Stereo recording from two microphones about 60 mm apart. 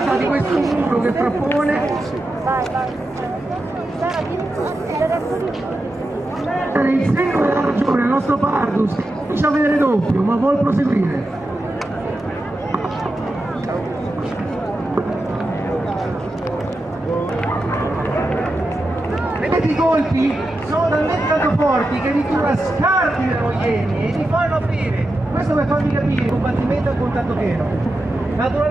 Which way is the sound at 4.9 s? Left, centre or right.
Right.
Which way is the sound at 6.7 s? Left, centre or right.
Right.